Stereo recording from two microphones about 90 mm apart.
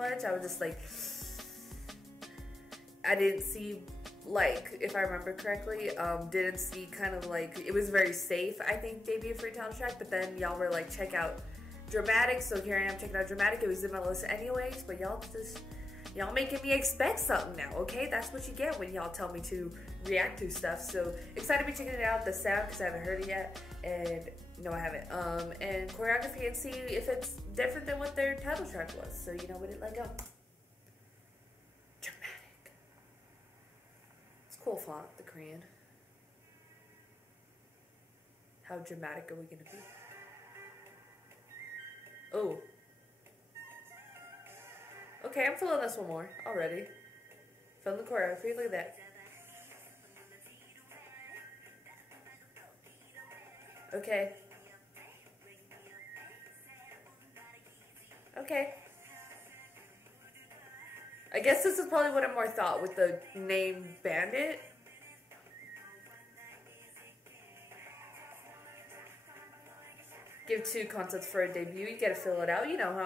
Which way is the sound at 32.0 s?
Centre (ahead or behind).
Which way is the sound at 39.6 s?
25° right (ahead or behind).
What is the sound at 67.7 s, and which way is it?
Music, 25° right (ahead or behind).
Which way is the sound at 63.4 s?
Centre (ahead or behind).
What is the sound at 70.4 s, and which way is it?
A woman's voice, centre (ahead or behind).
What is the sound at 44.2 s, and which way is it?
Music, 30° right (ahead or behind).